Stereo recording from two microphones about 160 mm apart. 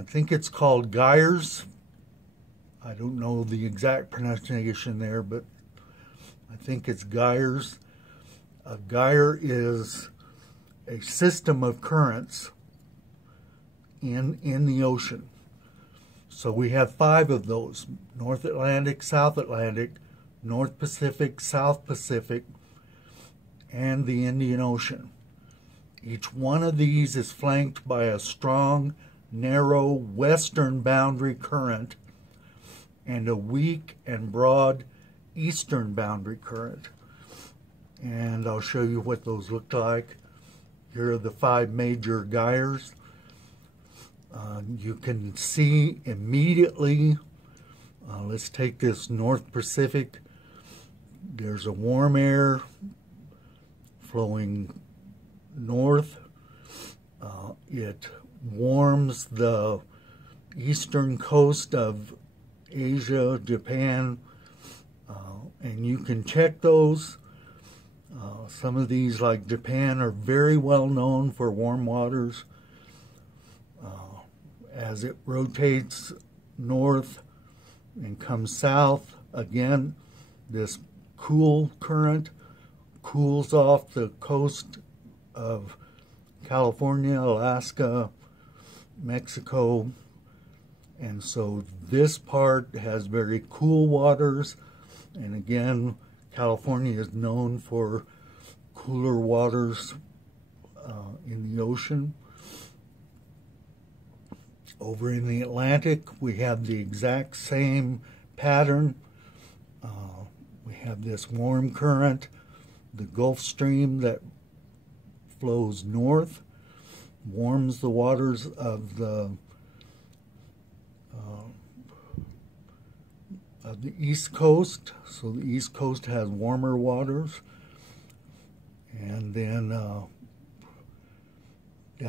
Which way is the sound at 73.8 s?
30° right (ahead or behind).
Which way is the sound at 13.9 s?
30° right (ahead or behind).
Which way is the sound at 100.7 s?
30° right (ahead or behind).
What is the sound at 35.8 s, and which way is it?
Speech, 20° right (ahead or behind).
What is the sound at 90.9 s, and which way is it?
Speech, 30° right (ahead or behind).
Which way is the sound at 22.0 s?
40° right (ahead or behind).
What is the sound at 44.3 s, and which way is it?
Speech, 30° right (ahead or behind).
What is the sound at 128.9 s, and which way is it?
Speech, 35° right (ahead or behind).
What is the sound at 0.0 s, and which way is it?
Speech, 40° right (ahead or behind).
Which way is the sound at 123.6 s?
35° right (ahead or behind).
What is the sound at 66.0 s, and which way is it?
Speech, 40° right (ahead or behind).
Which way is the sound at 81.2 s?
30° right (ahead or behind).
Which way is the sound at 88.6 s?
30° right (ahead or behind).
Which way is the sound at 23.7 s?
35° right (ahead or behind).